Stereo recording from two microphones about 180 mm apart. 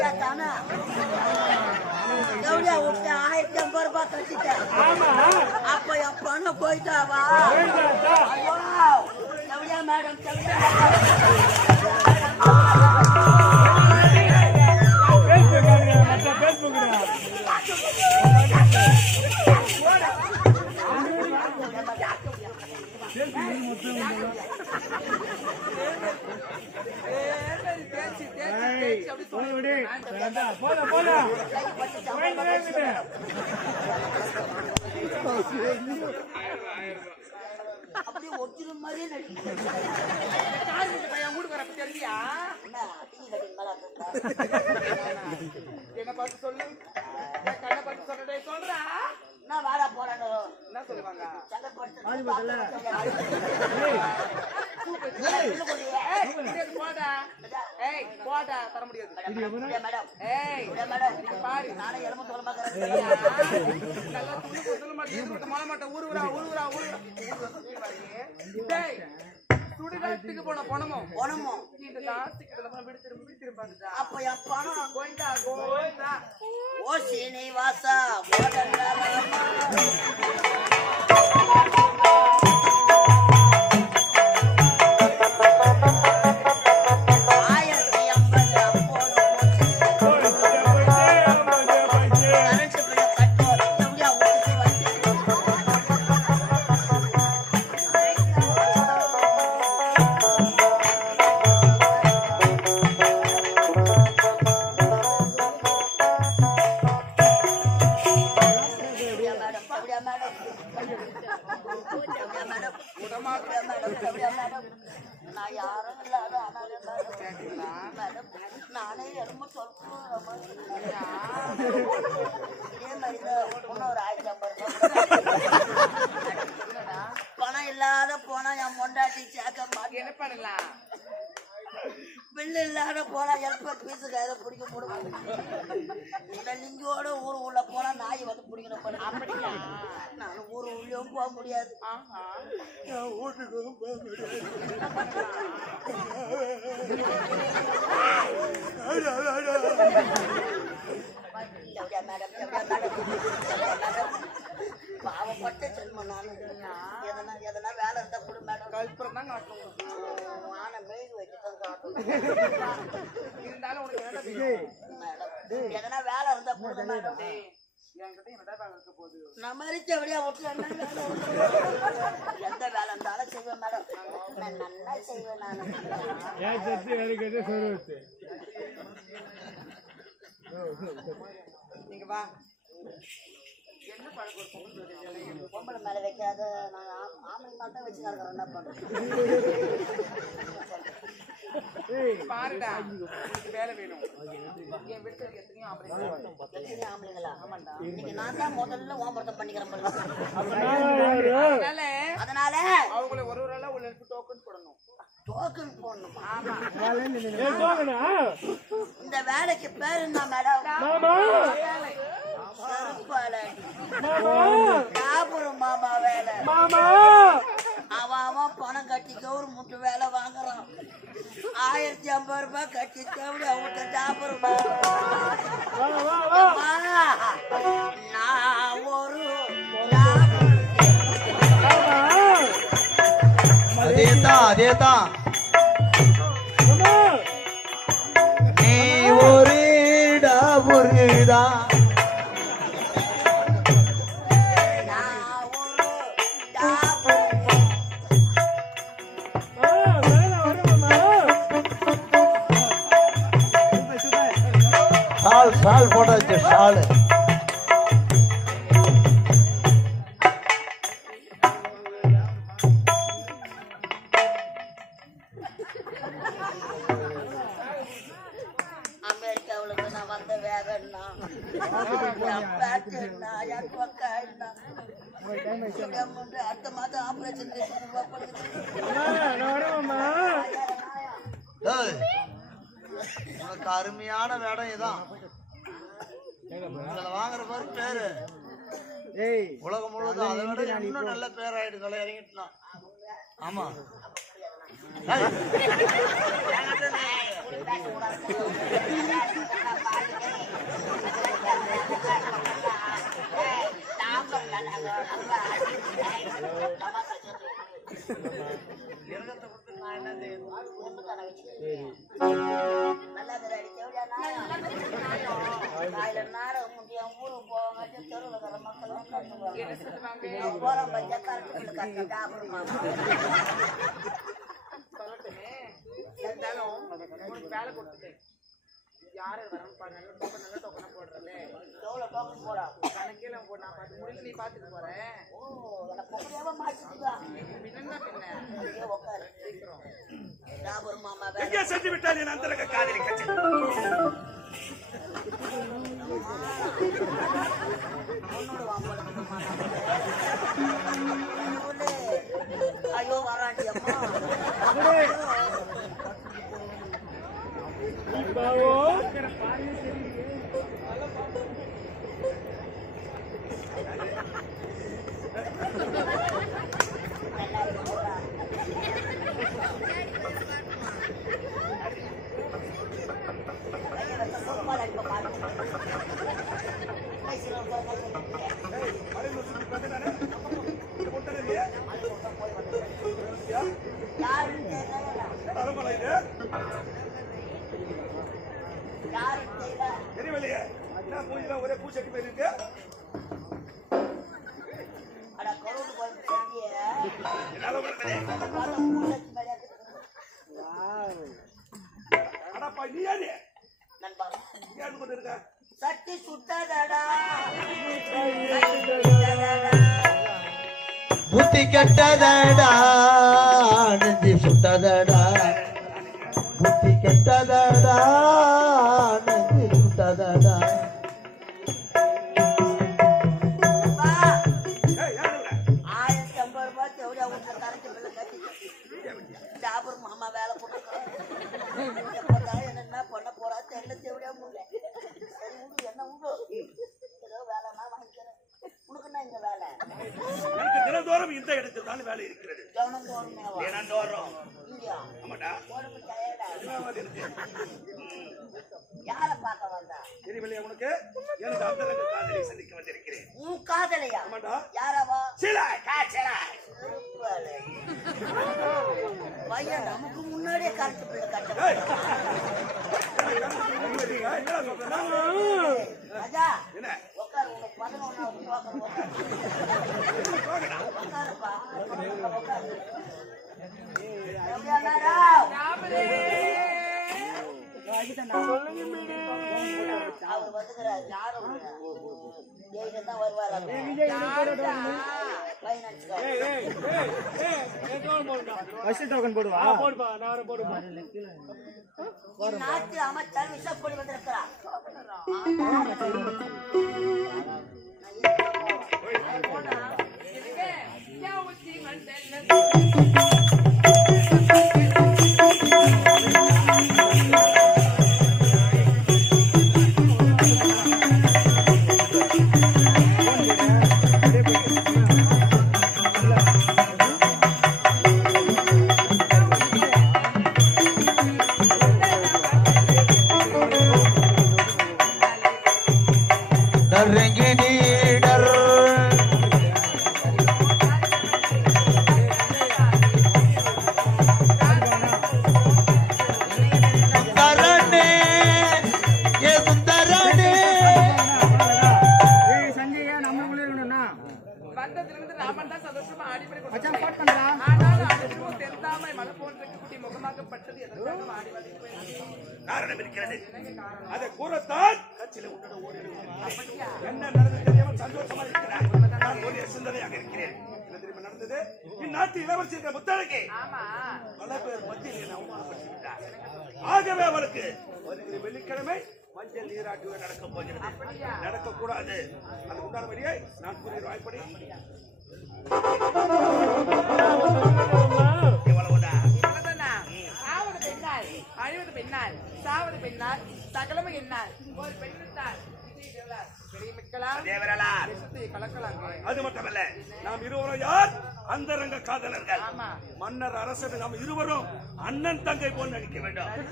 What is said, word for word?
எவ்வளோ விட்டு ஆயிரத்தி ரூபாய் கட்டிட்டேன். அப்ப என் பணம் போயிட்டாவா? எவ்வளோ மேடம் அப்படியே ஒரிஜினல் மாதிரியே நடிக்கிறேன். என்ன பார்த்து சொல்லு, கண்ணை பார்த்து சொல்றே சொல்றா. நான் வாடா போறானோ என்ன சொல்லுவாங்க? போடா தர முடியாது மேடம். ஏய் மேடம் பாரு, நானே எலும்பு சொல்ல மாட்டேன். ஊருவரா ஊருவரா சுடுகாட்டுக்கு போன பணமும் பணமும் இந்த காசுக்கு விடு திரும்பி திரும்ப. அப்ப என் பணம் கோயிந்தா கோயிந்தா. ஓ சீனிவாசா நான் யாரும் இல்லாத நானே எலும்பு சொல்றேன். இதே மாதிரி ஒரு ஆயிரத்தி ஐம்பது பணம் இல்லாத போனா என் பொண்டாட்டி சேர்க்க மாட்டேன். என்ன பண்ணலாம்? பில்லு இல்லாத போனா ஹெல்பர் பீஸுக்காக பிடிக்க முடியும். லிங்கோட ஊர் உள்ள போனா நாய் வந்து பிடிக்கணும். அப்படியா? நான் ஊர் உள்ளயும் போக முடியாது, வீட்டுக்கும் போக முடியாது. பாவப்பட்ட ஜென்மம் நானு. எதனா எதனா வேலை இருந்தா கூட மேடம் கல்புரம் தான் காட்டணும். நானே மெயில் வச்சுதான் காட்டணும். இருந்தாலும் உனக்கு மேடம் எதனா வேலை இருந்தா கூட மேடம் என்கிட்ட என்னடா வேலை இருக்க போகுது. நம்ம எப்படியா எந்த வேலை இருந்தாலும் செய்வேன் மேடம். நான் நல்லா செய்வேன். நான் நீங்க வா என்ன பழக்கம் பொம்பளை மேல வைக்காத. நான் ஆம்பளை மட்டும் வச்சு நடக்கிறேன். என்ன பண்றேன் பாருடா. வேலை வேணும். என் வீட்டுல எத்தனையோ ஆம்பளைங்களா ஆம்பளைங்களா ஆமாண்டா. நான் தான் முதல்ல ஓம்பரத்தம் பண்ணிக்கிறேன். அதனால அவங்கள ஒரு ஒரு ஆளா உள்ள டோக்கன் போடணும். டோக்கன் போடணும். ஆமா இந்த வேலைக்கு பேர் என்ன மேடம்? மாமா வேலை. அவன் அவன் பணம் கட்டிக்க ஒரு முட்டு வேலை வாங்குறான். ஆயிரத்தி ஐம்பது ரூபாய் கட்டி தேவை அவங்க சாப்பிடுமா. நான் ஒரு அதேதான் அதேதான் நீ ஒரு டாபுருதான். ஷால் போட்டாச்சு. ஷால் அமெரிக்காவுக்கு நான் வந்த வேகன்னா அடுத்த மாதம் ஆபரேஷன் உனக்கு அருமையான வேடம் இதான். வாங்குற பாரு பேரு உலகம் முழுவதும் அதை விட இன்னும் நல்ல பேர் ஆயிடுங்களே. இறங்கிட்டுனா ஆமா யாரு வரும் நல்ல டோக்கன் நல்ல டோக்கனா போடுறல எவ்வளவு டோக்கன் போடா கணக்கேல போடு நான் பாத்து முடிச்சு நீ பாத்துட்டு போறேன் ஓ انا பொடியாவ மாட்டிடுவா பின்னன்னா பின்ன அப்படியே உட்காரு சீக்கிரம் ராபர் மாமா வேற எங்க செஞ்சு விட்டானே நந்தரக காதலி கச்சி ஒன்னோட வாம்போட ஐயோ வராண்டி அம்மா बाओ तेरा पानी से वाला बाबू अरे मुझे पता ना ये बोलता नहीं है क्या यार तारो मलाई है यार तेरा तेरी वाली है ना पूछना ஒரே பூச்சட்டி பேர் இருக்கு அட கரோடு போய் செஞ்சியே என்னால வரதே பூச்சட்டி மேல வாவ் அட பை நீ யாரு நான் பா இங்க வந்து இருக்க சட்டி சுட்டடடா புத்தி கெட்டதடா நெஞ்சி சுட்டதடா புத்தி கெட்டதடா நெஞ்சி சுட்டதடா ஆயிரத்தி ஐம்பது ரூபாய் எவ்வளோ அவங்க கரண்ட் பில்ல கட்டி ஜாபர் மாமா வேலை போட்டு என்ன பண்ண போறா தெரியல தேவையா முடியல சரி விடு என்ன விடு ஏதோ வேலைன்னா வாங்கிக்கிறேன் உனக்கு என்ன இங்க வேலை எனக்கு தினந்தோறும் இந்த இடத்துல தான் வேலை இருக்கிறது தினந்தோறும் தினந்தோறும் இங்கயா ஆமாடா போடுங்க டயர்டா யார பார்க்க வந்தா தெரியவில்லை உனக்கு எனக்கு அந்தரங்க காதலை சந்திக்க வந்திருக்கிறேன் உன் காதலையா ஆமாடா யாரவா சிலா காச்சலா சூப்பர் பையா நமக்கு முன்னாடியே கரெக்ட் பிள்ளை கட்ட என்ன சொல்றா ராஜா என்ன உட்கார் உன பதினொன்றாவது உட்கார் உட்காருப்பா உட்கார் ஏய் யாரா ராமரே சொல்லுங்க மேடம் அவர் வந்துறாரு யாரோ ஏய் தான் வருவாரா ஃபைனான்ஸ் ஏய் ஏய் ஏய் ஏய் டோக்கன் போடுடா அசி டோக்கன் போடுவா போடுப்பா நான் போடுமா போடு நாட்டி அமைச்சர் விஷப் போடி வந்திருக்கா நான் போடா இதுவே क्या उसी मंडल ஆகவே அவருக்கு வருகிற வெள்ளிக்கிழமை மஞ்சள் நீராட்டு நடக்க போகிறது நடக்கக்கூடாது அது உண்டானபடியே நான் கூறிய வாய்ப்படி அழிவது பெண்ணால் சாவது பெண்ணால் சகலமும் என்னால் ஒரு பெண்ணால் அது மட்டுமல்ல நாம் இருவரும் யார் அந்தரங்க காதலர்கள் மன்னர் அரசர் நாம் இருவரும் அண்ணன் தங்கை போல் நடிக்க வேண்டும்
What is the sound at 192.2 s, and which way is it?
A woman's voice, 5° right (ahead or behind).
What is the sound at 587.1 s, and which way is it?
A man's voice, 10° right (ahead or behind).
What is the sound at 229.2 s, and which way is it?
Music, 5° right (ahead or behind).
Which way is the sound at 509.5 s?
5° right (ahead or behind).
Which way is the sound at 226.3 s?
25° right (ahead or behind).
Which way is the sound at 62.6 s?
15° right (ahead or behind).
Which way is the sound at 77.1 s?
Centre (ahead or behind).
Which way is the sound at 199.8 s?
20° left (ahead or behind).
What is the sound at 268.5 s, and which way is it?
Finger snapping, 70° right (ahead or behind).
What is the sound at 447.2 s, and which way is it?
Snicker, 10° right (ahead or behind).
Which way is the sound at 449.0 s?
5° right (ahead or behind).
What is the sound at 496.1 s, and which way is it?
Music, 5° right (ahead or behind).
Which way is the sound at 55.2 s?
5° right (ahead or behind).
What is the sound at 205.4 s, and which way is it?
A woman's voice, centre (ahead or behind).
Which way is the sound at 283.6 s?
5° right (ahead or behind).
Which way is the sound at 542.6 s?
65° right (ahead or behind).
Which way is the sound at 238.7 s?
5° right (ahead or behind).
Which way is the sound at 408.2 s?
5° right (ahead or behind).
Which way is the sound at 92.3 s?
Centre (ahead or behind).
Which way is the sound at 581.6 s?
10° right (ahead or behind).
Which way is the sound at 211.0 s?
25° right (ahead or behind).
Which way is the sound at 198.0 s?
Centre (ahead or behind).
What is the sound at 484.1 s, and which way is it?
Music, 10° right (ahead or behind).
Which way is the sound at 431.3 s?
45° left (ahead or behind).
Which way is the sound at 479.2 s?
25° right (ahead or behind).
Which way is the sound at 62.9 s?
5° right (ahead or behind).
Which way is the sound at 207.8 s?
25° right (ahead or behind).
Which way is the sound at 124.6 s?
20° right (ahead or behind).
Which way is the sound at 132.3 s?
5° right (ahead or behind).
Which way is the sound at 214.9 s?
Centre (ahead or behind).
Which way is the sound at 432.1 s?
10° right (ahead or behind).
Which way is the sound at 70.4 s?
5° right (ahead or behind).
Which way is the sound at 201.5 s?
5° right (ahead or behind).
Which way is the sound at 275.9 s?
Centre (ahead or behind).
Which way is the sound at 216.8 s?
20° right (ahead or behind).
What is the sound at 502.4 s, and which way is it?
Music, 5° right (ahead or behind).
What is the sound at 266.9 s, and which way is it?
Music, centre (ahead or behind).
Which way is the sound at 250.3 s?
10° right (ahead or behind).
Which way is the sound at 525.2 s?
5° right (ahead or behind).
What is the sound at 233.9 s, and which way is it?
Music, 5° right (ahead or behind).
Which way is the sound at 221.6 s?
Centre (ahead or behind).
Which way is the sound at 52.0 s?
60° right (ahead or behind).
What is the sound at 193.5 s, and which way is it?
A woman's voice, 5° right (ahead or behind).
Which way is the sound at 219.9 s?
Centre (ahead or behind).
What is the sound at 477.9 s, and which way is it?
Speech, 55° right (ahead or behind).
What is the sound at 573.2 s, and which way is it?
A man's voice, 10° right (ahead or behind).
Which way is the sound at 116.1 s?
5° right (ahead or behind).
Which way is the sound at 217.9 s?
Centre (ahead or behind).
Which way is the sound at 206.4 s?
10° right (ahead or behind).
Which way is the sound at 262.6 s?
Centre (ahead or behind).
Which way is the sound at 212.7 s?
Centre (ahead or behind).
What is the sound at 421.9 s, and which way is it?
Music, 5° right (ahead or behind).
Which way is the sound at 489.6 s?
40° right (ahead or behind).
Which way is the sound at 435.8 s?
40° left (ahead or behind).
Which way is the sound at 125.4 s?
15° left (ahead or behind).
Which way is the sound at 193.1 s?
10° left (ahead or behind).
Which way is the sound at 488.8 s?
65° right (ahead or behind).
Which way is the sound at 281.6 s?
5° right (ahead or behind).